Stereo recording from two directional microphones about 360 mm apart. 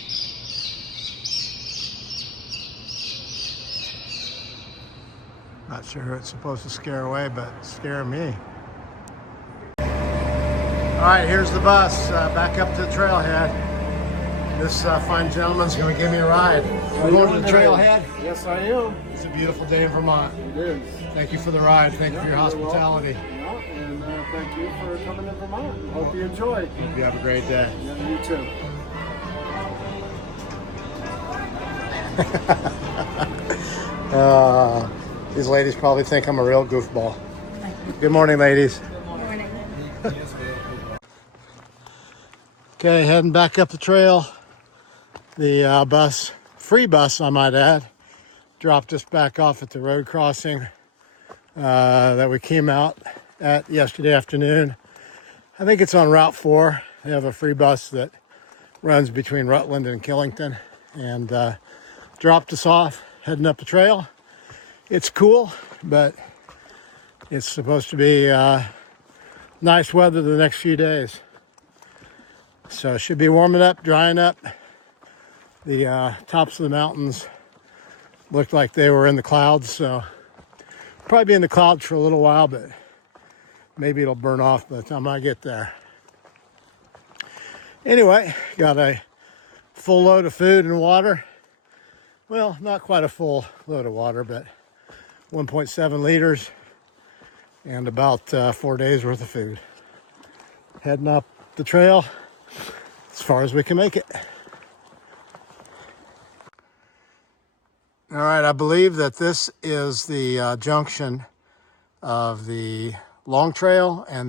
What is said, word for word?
Not sure who it's supposed to scare away, but scare me. All right, here's the bus, uh, back up to the trailhead. This uh, fine gentleman's gonna give me a ride. We're going to the trailhead? Yes, I am. It's a beautiful day in Vermont. It is. Thank you for the ride. Thank yeah, you for your hospitality. Yeah, and uh, thank you for coming to Vermont. Hope you enjoy. Hope you have a great day. Yeah, you too. uh, these ladies probably think I'm a real goofball. Good morning, ladies. Good morning. Okay, heading back up the trail. The uh, bus, free bus I might add, dropped us back off at the road crossing uh, that we came out at yesterday afternoon. I think it's on Route four. They have a free bus that runs between Rutland and Killington, and uh, dropped us off heading up the trail. It's cool, but it's supposed to be uh, nice weather the next few days. So it should be warming up, drying up. The uh, tops of the mountains looked like they were in the clouds, so probably be in the clouds for a little while, but maybe it'll burn off by the time I get there. Anyway, got a full load of food and water. Well, not quite a full load of water, but one point seven liters and about uh, four days worth of food. Heading up the trail as far as we can make it. All right, I believe that this is the uh, junction of the Long Trail and the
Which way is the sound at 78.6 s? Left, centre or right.
Left.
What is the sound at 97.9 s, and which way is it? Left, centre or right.
Speech, left.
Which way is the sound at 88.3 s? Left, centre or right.
Left.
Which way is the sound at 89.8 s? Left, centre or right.
Left.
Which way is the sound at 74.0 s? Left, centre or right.
Left.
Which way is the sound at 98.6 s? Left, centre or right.
Left.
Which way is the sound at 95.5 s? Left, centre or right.
Left.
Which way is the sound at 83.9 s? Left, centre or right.
Left.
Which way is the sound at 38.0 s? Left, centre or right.
Centre.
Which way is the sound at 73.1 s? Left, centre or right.
Left.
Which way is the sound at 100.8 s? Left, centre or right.
Left.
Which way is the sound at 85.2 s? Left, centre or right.
Centre.